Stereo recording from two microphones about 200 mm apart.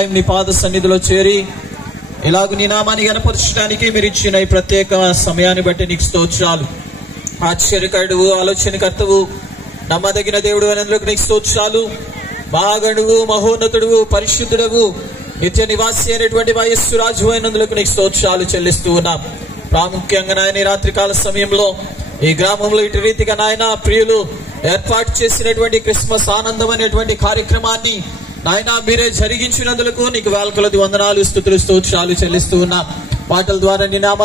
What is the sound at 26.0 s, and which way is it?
A man's voice, 20° left (ahead or behind).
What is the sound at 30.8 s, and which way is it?
A man's voice, 40° left (ahead or behind).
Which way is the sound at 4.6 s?
35° left (ahead or behind).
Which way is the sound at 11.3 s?
30° left (ahead or behind).